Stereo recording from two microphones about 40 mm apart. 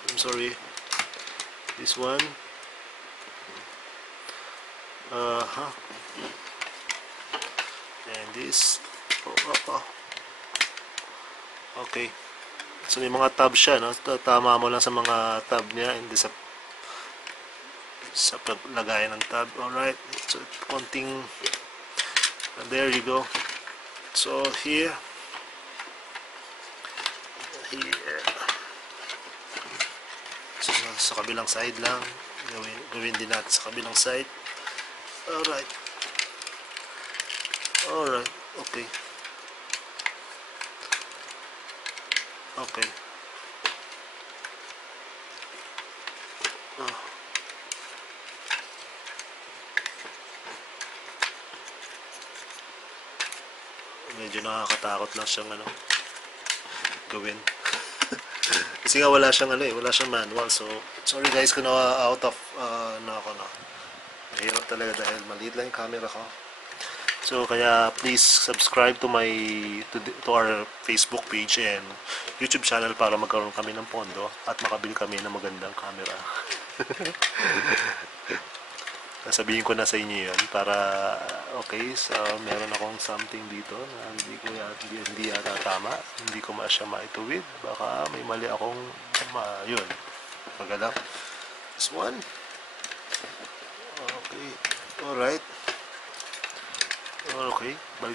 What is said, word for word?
I'm sorry, this one. Uh huh. And this. Oh, oh, oh. Okay. So may mga tab siya, no? Tama mo lang sa mga tab niya, hindi sa sa paglagayan ng tab. Alright. So konting, and there you go. So here, here. So sa kabilang side lang, gawin, gawin din natin sa kabilang side. Alright. Alright. Okay. Okay. Oh. Medyo nakakatakot lang siyang ano gawin. Kasi nga wala siyang ano eh, wala siyang manual. So sorry guys kung na out of uh, na ako na. Mahirap talaga dahil maliit lang yung camera ko. So kaya please subscribe to my to, to our Facebook page and YouTube channel para magkaroon kami ng pondo at makabili kami ng magandang camera. Sabihin ko na sa inyo yun para okay, so meron akong something dito na hindi ko hindi, hindi yata tama, hindi ko masya maituwid, baka may mali akong ma, yun magalang. This one. Okay, alright. Okay, balik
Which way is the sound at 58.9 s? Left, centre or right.
Centre.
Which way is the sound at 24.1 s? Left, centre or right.
Centre.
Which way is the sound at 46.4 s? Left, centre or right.
Centre.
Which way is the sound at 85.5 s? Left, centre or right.
Centre.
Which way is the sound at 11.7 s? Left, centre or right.
Centre.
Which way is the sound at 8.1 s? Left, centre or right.
Centre.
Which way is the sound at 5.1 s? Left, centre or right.
Right.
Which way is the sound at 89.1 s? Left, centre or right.
Centre.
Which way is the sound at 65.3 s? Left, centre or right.
Centre.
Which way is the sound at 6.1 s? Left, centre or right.
Centre.